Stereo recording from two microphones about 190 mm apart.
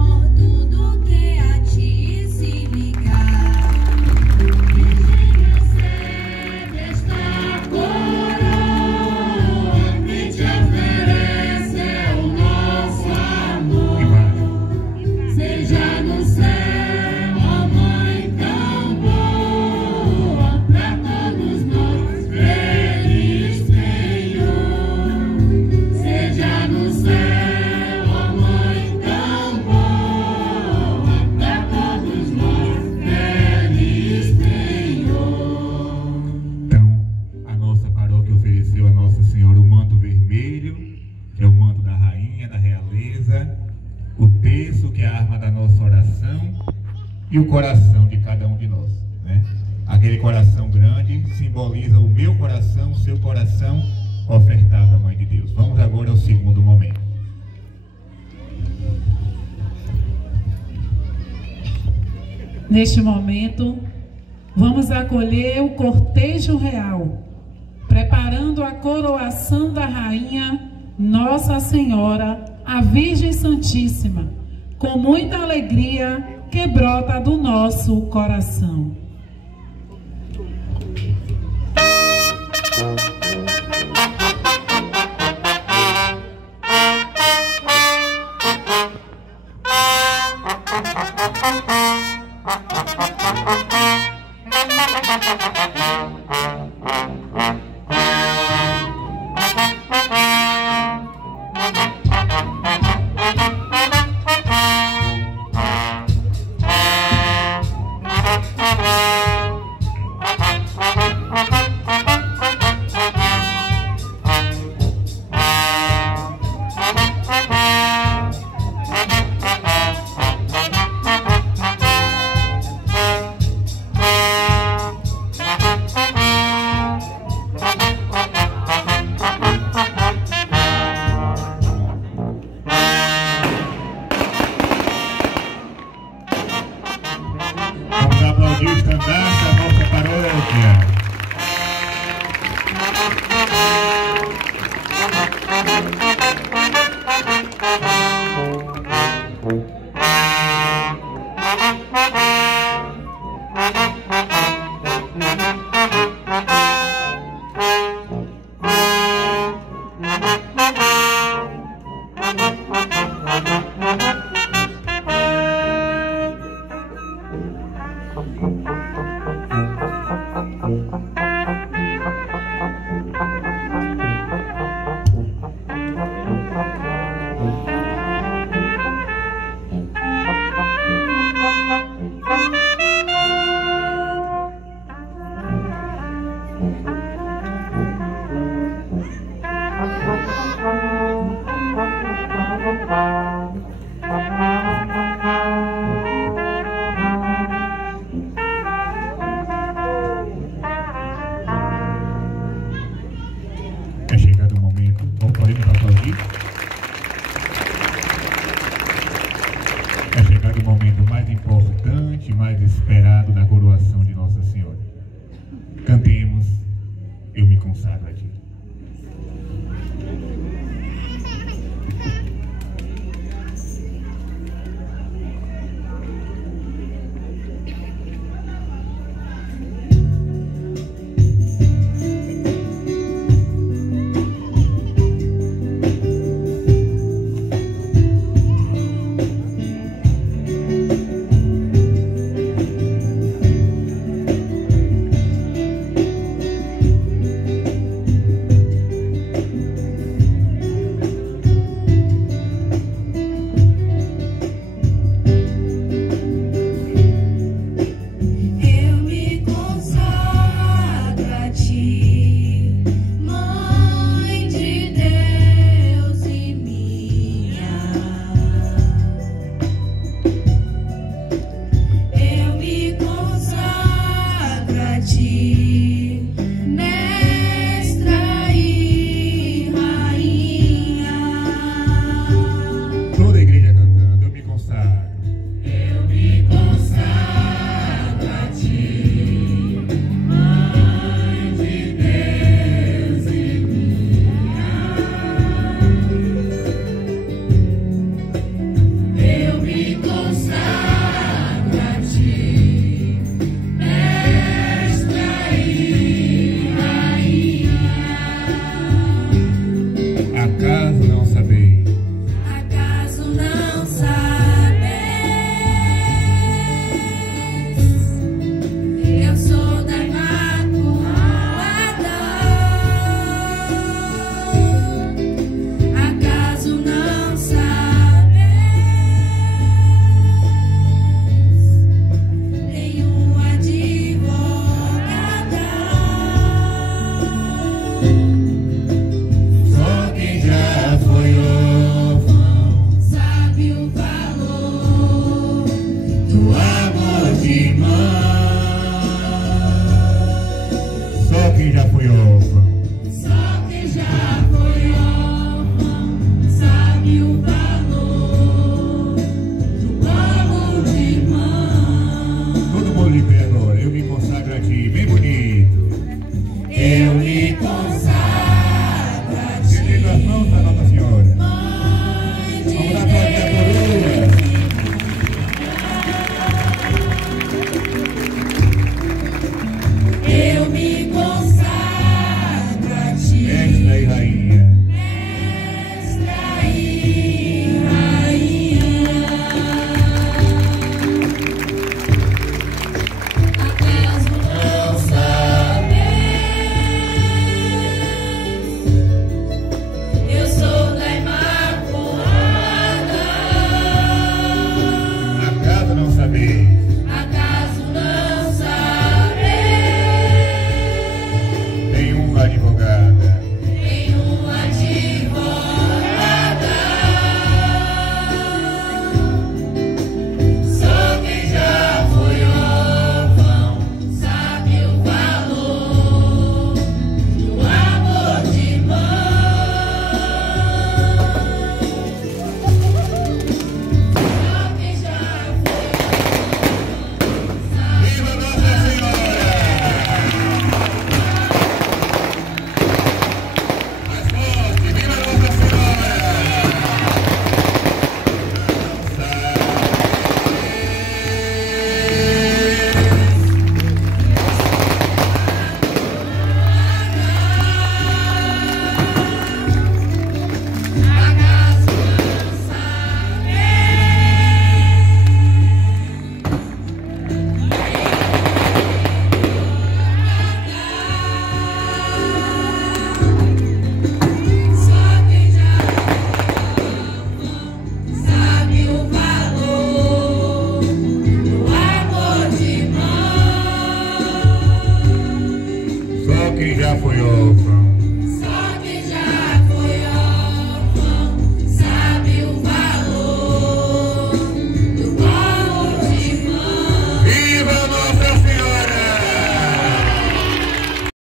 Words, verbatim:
E o coração de cada um de nós, né? Aquele coração grande simboliza o meu coração, o seu coração ofertado à Mãe de Deus. Vamos agora ao segundo momento. Neste momento, vamos acolher o cortejo real, preparando a coroação da Rainha Nossa Senhora, a Virgem Santíssima, com muita alegria que brota do nosso coração.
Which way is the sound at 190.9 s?
5° right (ahead or behind).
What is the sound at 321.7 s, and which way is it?
Music, 70° left (ahead or behind).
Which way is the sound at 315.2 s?
70° left (ahead or behind).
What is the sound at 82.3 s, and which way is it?
Music, 5° right (ahead or behind).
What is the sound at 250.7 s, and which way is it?
Music, 45° left (ahead or behind).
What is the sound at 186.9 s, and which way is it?
Music, 5° right (ahead or behind).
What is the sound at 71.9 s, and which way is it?
Speech, 40° left (ahead or behind).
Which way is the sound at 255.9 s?
40° left (ahead or behind).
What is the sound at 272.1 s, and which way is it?
Music, 40° left (ahead or behind).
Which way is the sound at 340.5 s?
40° left (ahead or behind).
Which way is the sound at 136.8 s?
5° right (ahead or behind).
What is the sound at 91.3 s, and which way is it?
Trumpet, 10° left (ahead or behind).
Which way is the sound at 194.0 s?
5° right (ahead or behind).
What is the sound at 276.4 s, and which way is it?
Music, 45° left (ahead or behind).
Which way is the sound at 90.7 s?
5° left (ahead or behind).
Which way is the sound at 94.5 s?
15° left (ahead or behind).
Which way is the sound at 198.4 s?
5° right (ahead or behind).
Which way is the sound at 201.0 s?
10° right (ahead or behind).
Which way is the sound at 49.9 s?
40° left (ahead or behind).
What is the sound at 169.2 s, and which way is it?
Music, 10° right (ahead or behind).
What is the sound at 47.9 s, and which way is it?
Music, 40° left (ahead or behind).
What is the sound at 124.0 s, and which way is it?
Music, 15° left (ahead or behind).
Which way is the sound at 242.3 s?
40° left (ahead or behind).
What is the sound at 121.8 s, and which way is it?
Music, 25° left (ahead or behind).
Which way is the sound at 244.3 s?
45° left (ahead or behind).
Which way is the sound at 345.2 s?
50° left (ahead or behind).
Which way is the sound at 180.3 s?
5° right (ahead or behind).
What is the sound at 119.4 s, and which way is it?
Music, 15° left (ahead or behind).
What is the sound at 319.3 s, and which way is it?
Music, 70° left (ahead or behind).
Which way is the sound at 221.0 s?
65° left (ahead or behind).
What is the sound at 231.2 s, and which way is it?
Music, 45° left (ahead or behind).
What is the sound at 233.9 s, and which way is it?
Music, 45° left (ahead or behind).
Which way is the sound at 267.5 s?
35° left (ahead or behind).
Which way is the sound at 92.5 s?
20° left (ahead or behind).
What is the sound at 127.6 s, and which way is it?
Music, 10° left (ahead or behind).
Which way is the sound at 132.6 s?
5° right (ahead or behind).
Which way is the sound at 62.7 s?
40° left (ahead or behind).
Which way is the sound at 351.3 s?
45° left (ahead or behind).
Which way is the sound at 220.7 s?
45° left (ahead or behind).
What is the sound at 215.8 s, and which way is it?
Music, 40° left (ahead or behind).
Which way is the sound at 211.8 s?
40° left (ahead or behind).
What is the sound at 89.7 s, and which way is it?
Trumpet, 5° right (ahead or behind).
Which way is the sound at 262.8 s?
40° left (ahead or behind).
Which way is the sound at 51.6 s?
40° left (ahead or behind).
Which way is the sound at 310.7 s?
75° left (ahead or behind).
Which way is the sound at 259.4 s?
40° left (ahead or behind).